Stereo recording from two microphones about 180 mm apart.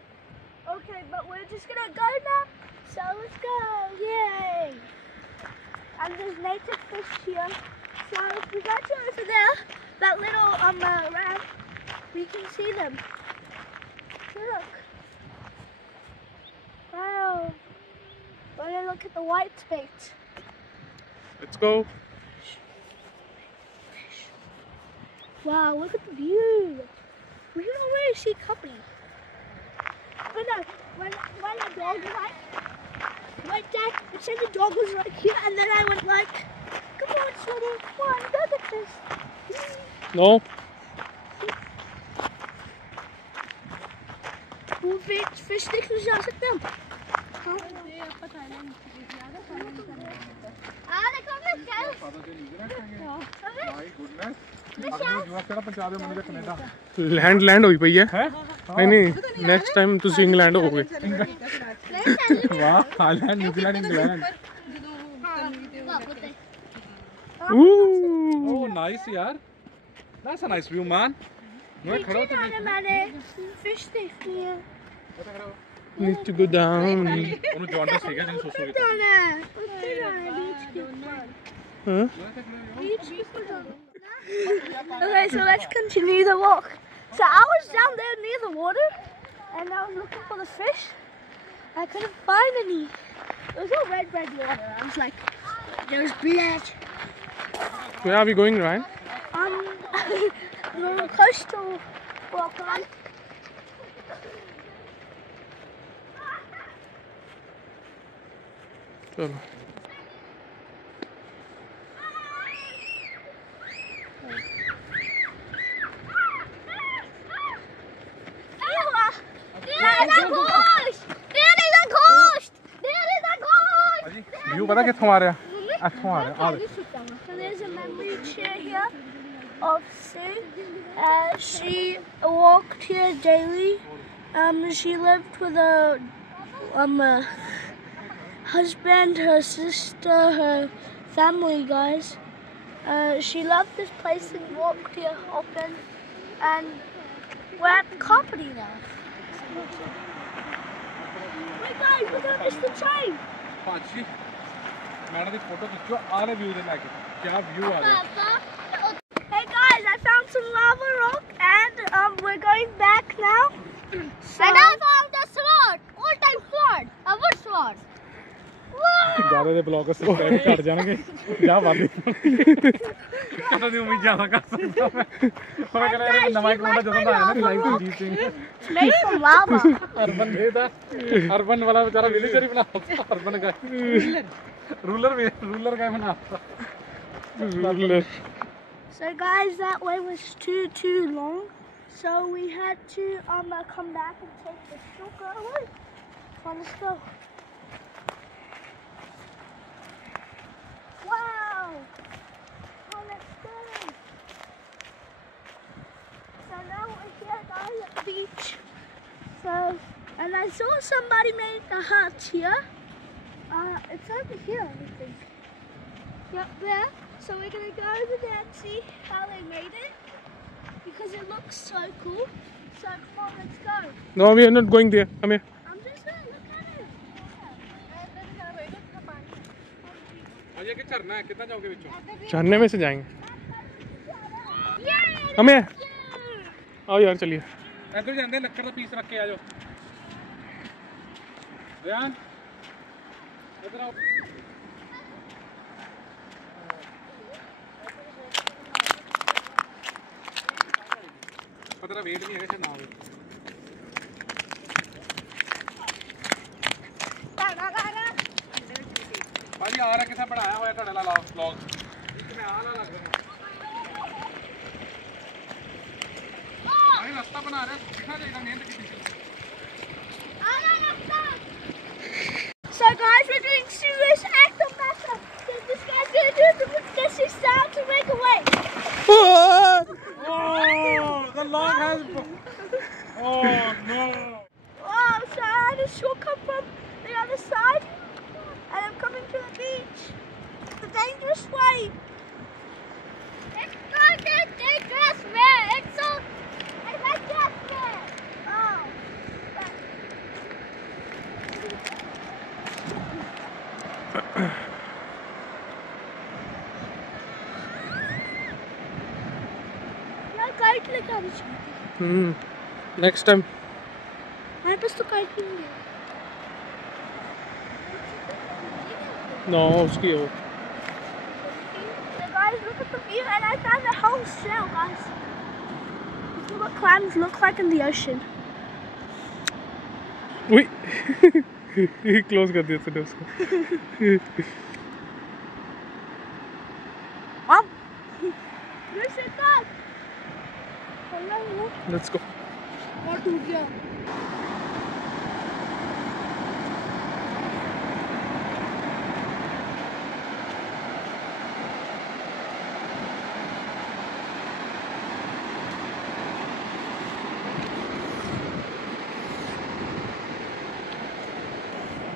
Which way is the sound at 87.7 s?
10° right (ahead or behind).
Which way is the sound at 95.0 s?
85° left.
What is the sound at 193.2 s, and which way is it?
Speech, 35° left (ahead or behind).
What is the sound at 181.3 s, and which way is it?
A man's voice, 30° right (ahead or behind).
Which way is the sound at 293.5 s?
55° right (ahead or behind).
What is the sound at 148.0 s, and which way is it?
Speech, 15° left (ahead or behind).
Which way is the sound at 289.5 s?
5° right (ahead or behind).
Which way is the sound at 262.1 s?
65° right (ahead or behind).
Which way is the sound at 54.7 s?
10° left (ahead or behind).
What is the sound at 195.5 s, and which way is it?
Speech, centre (ahead or behind).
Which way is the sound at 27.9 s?
40° right (ahead or behind).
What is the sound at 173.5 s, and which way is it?
Speech, 25° right (ahead or behind).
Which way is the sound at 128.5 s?
10° right (ahead or behind).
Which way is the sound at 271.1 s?
40° right (ahead or behind).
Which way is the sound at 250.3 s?
5° left (ahead or behind).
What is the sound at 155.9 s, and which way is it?
Speech, 30° left (ahead or behind).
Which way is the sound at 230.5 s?
55° right (ahead or behind).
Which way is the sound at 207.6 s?
5° left (ahead or behind).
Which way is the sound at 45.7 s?
65° left (ahead or behind).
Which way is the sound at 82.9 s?
75° left (ahead or behind).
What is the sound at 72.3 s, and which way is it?
A woman's voice, 70° right (ahead or behind).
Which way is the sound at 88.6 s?
20° left (ahead or behind).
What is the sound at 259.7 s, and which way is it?
Speech, 65° left (ahead or behind).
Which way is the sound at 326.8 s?
5° left (ahead or behind).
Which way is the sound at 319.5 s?
35° left (ahead or behind).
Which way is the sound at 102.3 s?
10° left (ahead or behind).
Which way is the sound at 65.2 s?
50° left (ahead or behind).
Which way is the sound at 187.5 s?
Centre (ahead or behind).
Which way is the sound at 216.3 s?
55° left (ahead or behind).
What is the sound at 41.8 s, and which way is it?
Walk, 25° left (ahead or behind).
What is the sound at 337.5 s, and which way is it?
Vehicle, centre (ahead or behind).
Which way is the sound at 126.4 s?
35° left (ahead or behind).